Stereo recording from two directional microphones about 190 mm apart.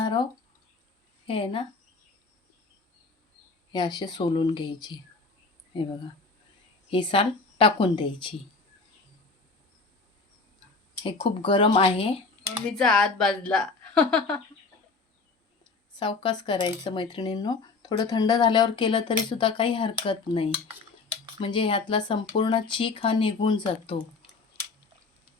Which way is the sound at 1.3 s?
30° left (ahead or behind).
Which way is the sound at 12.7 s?
5° left (ahead or behind).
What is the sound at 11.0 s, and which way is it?
Speech, 25° left (ahead or behind).